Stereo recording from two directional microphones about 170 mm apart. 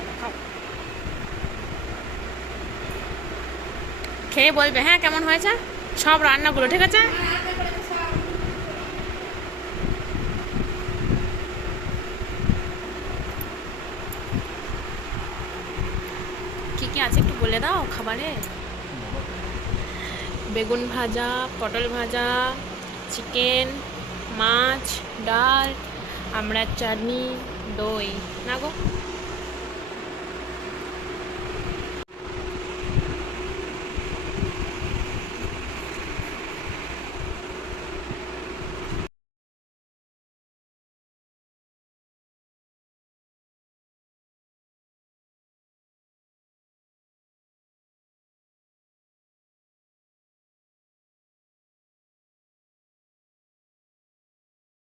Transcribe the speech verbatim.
খেয়ে বলবে হ্যাঁ কেমন হয়েছে সব রান্নাগুলো, ঠিক আছে? কি কি আছে একটু বলে দাও খাবারে। বেগুন ভাজা, পটল ভাজা, চিকেন, মাছ, ডাল, আমড়ার চাটনি, দই না গো।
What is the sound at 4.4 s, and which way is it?
A woman's voice, 10° left (ahead or behind).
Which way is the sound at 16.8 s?
15° left (ahead or behind).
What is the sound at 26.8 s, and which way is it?
Speech, 25° left (ahead or behind).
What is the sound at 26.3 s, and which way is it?
Speech, 5° left (ahead or behind).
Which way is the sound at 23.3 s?
Centre (ahead or behind).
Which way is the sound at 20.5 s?
5° left (ahead or behind).